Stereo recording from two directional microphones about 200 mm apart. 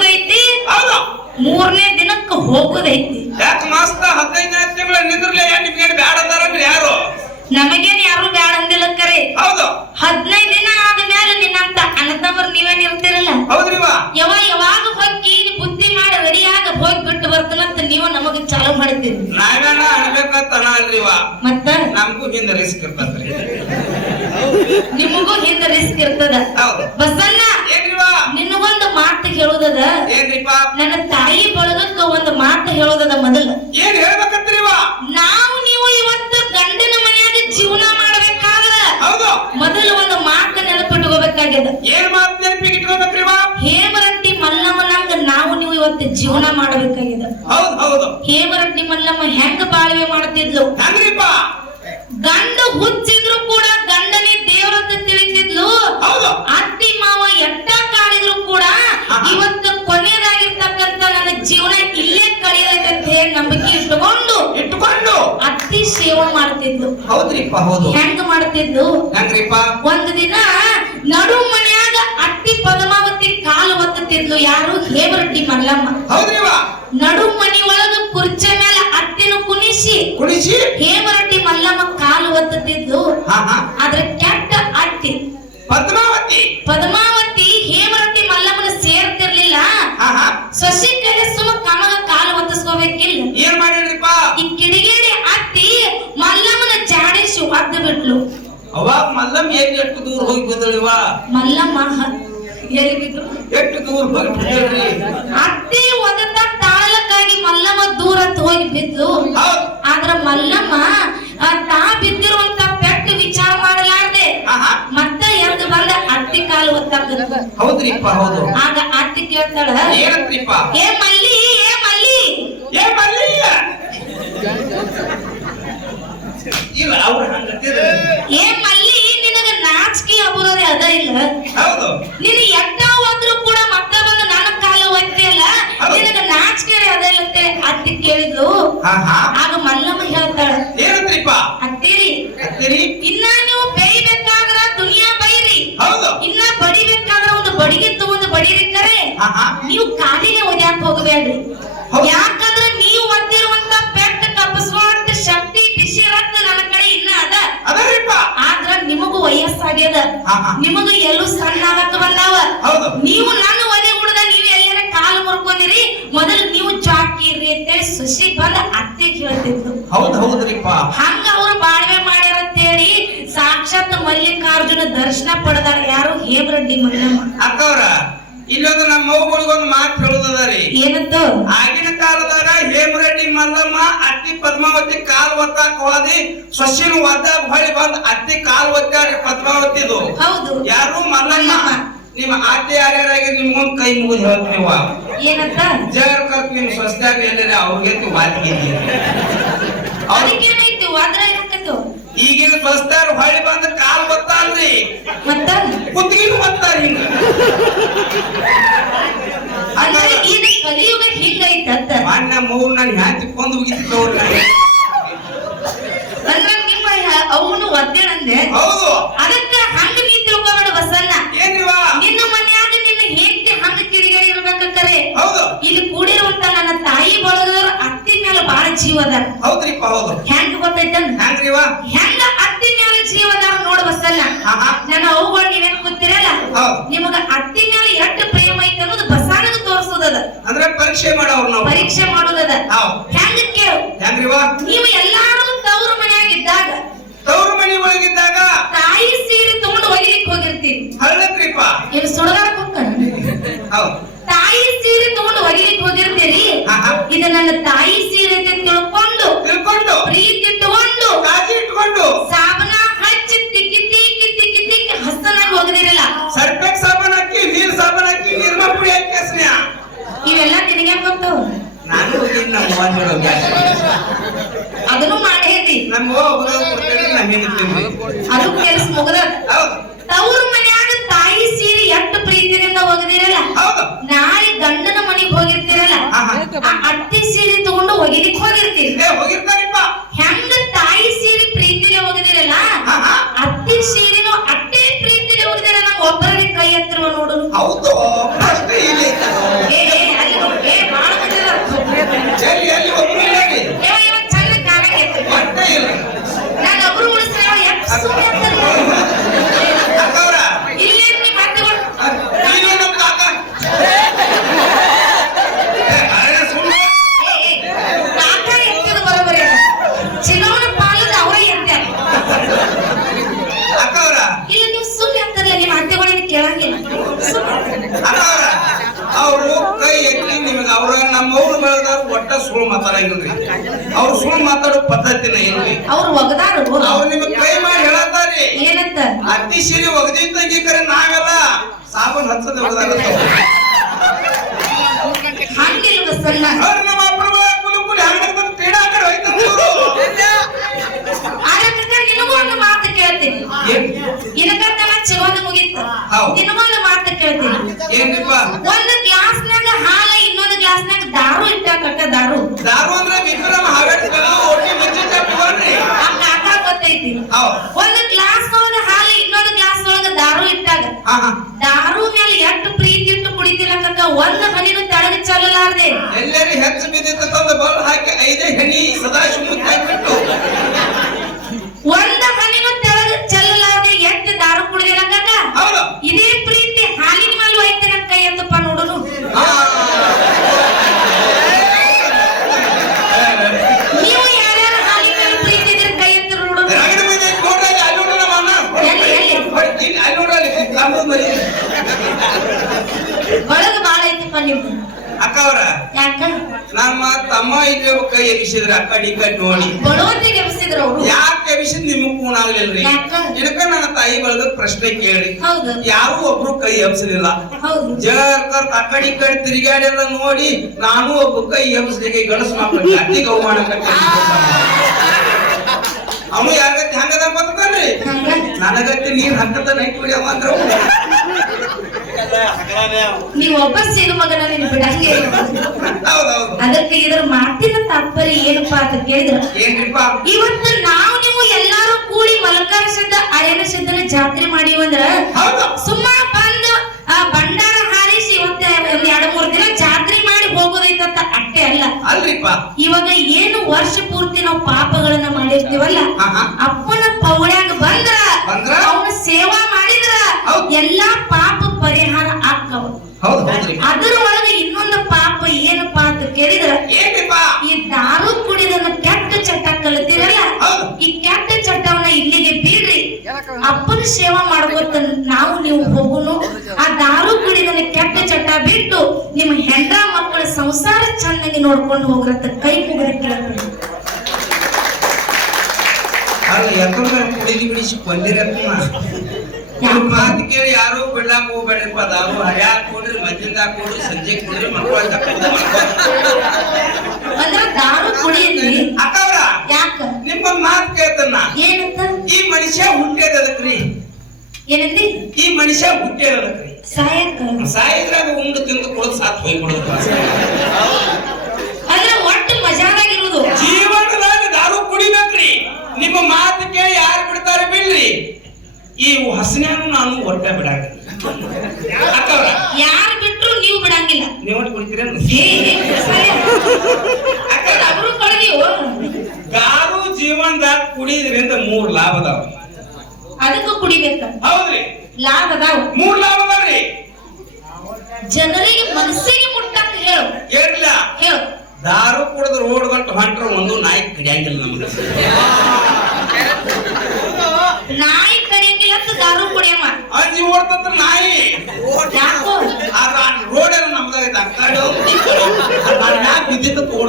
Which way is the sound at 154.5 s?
15° right (ahead or behind).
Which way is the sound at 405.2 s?
15° right (ahead or behind).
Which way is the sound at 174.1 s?
20° right (ahead or behind).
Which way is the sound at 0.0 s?
5° right (ahead or behind).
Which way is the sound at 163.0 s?
20° right (ahead or behind).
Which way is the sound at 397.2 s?
15° right (ahead or behind).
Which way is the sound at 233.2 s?
20° right (ahead or behind).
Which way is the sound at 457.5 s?
15° right (ahead or behind).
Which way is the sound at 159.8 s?
20° right (ahead or behind).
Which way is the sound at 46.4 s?
20° right (ahead or behind).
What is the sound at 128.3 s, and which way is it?
Child singing, 20° right (ahead or behind).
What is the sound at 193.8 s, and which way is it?
A man's voice, 15° right (ahead or behind).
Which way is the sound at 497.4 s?
20° right (ahead or behind).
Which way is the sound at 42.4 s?
20° right (ahead or behind).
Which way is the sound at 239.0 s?
15° right (ahead or behind).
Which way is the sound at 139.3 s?
20° right (ahead or behind).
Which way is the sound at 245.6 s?
15° right (ahead or behind).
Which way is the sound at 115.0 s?
20° right (ahead or behind).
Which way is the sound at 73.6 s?
20° right (ahead or behind).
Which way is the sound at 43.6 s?
20° right (ahead or behind).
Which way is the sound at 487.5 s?
15° right (ahead or behind).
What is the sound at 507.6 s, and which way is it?
Speech, 30° right (ahead or behind).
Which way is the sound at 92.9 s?
20° right (ahead or behind).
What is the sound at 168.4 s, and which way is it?
A man's voice, 20° right (ahead or behind).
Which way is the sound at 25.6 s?
20° right (ahead or behind).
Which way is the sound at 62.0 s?
20° right (ahead or behind).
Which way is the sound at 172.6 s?
20° right (ahead or behind).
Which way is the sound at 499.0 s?
15° right (ahead or behind).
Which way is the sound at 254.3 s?
15° right (ahead or behind).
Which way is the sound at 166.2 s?
20° right (ahead or behind).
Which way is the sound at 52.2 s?
20° right (ahead or behind).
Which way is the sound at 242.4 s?
15° right (ahead or behind).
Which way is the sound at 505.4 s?
15° right (ahead or behind).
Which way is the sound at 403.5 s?
15° right (ahead or behind).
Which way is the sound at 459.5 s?
15° right (ahead or behind).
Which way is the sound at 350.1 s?
55° right (ahead or behind).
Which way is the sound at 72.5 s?
20° right (ahead or behind).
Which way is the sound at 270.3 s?
20° right (ahead or behind).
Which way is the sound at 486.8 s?
15° right (ahead or behind).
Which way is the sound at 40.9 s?
20° right (ahead or behind).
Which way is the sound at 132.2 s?
25° right (ahead or behind).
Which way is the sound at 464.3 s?
15° right (ahead or behind).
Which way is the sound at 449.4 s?
20° right (ahead or behind).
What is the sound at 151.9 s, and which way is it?
Child singing, 15° right (ahead or behind).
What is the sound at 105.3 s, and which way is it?
Singing, 20° right (ahead or behind).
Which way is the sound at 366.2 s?
15° right (ahead or behind).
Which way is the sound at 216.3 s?
20° right (ahead or behind).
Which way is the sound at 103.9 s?
20° right (ahead or behind).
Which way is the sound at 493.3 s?
15° right (ahead or behind).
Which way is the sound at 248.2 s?
15° right (ahead or behind).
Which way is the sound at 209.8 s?
20° right (ahead or behind).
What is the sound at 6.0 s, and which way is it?
A man's voice, 5° right (ahead or behind).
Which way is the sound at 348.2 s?
15° right (ahead or behind).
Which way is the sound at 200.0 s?
20° right (ahead or behind).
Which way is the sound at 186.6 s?
15° right (ahead or behind).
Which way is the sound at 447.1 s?
15° right (ahead or behind).